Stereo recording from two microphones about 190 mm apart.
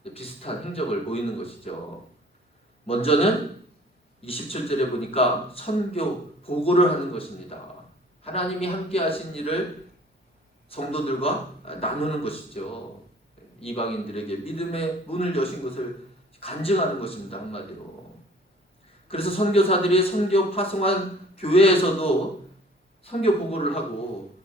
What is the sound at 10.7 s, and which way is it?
Speech, 30° left (ahead or behind).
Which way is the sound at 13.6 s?
30° left (ahead or behind).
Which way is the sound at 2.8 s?
30° left (ahead or behind).